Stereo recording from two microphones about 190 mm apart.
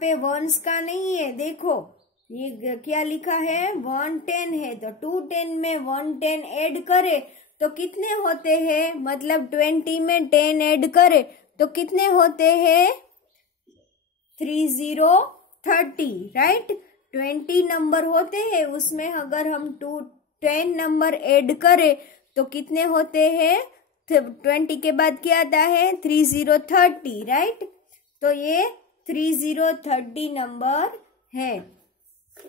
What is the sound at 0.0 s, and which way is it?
A woman's voice, 40° left (ahead or behind).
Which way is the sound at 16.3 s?
50° left (ahead or behind).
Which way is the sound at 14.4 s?
40° left (ahead or behind).